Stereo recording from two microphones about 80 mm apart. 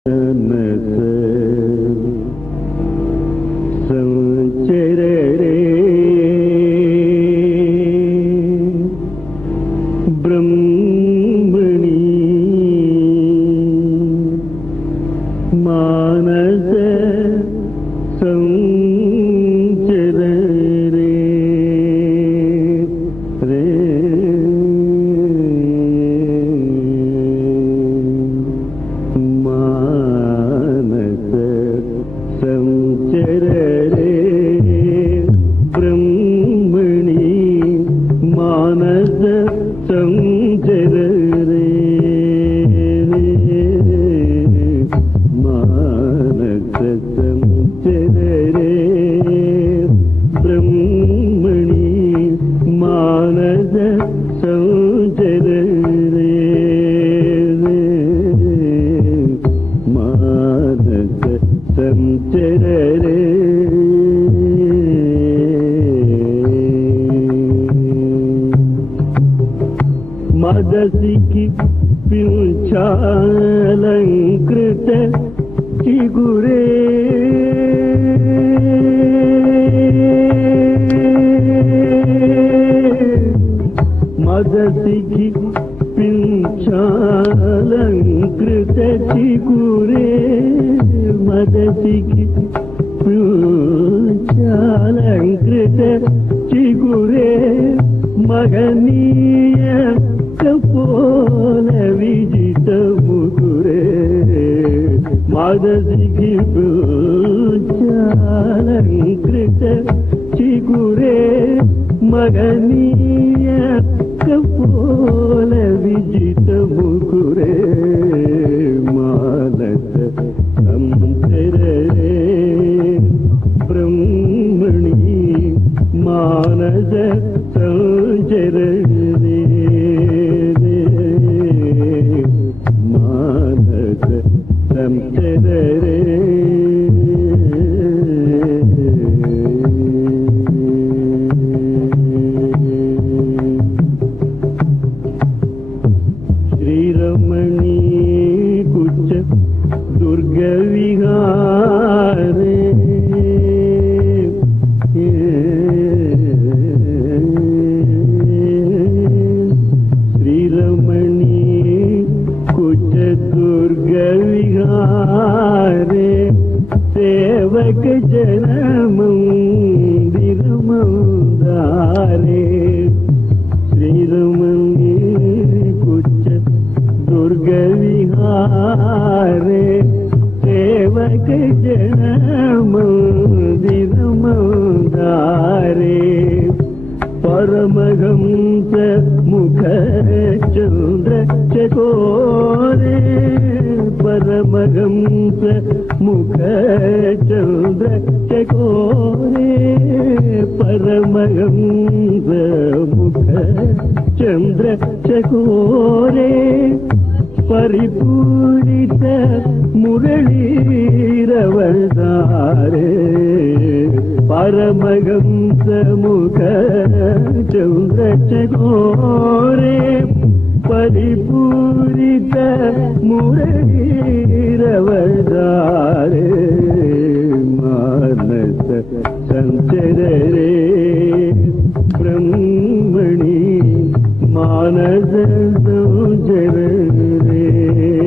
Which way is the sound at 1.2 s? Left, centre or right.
Centre.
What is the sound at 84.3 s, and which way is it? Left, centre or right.
Music, centre.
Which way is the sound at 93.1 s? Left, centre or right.
Centre.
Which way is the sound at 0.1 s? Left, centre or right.
Centre.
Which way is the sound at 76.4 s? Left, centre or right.
Centre.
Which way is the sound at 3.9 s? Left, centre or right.
Centre.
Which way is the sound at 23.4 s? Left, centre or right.
Centre.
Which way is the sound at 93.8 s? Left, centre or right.
Centre.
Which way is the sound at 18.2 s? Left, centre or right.
Centre.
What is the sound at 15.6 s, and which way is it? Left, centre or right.
Mantra, centre.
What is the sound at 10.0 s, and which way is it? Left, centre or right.
Music, centre.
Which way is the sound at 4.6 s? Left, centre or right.
Centre.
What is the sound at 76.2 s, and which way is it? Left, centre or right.
Music, centre.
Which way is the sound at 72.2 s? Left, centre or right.
Centre.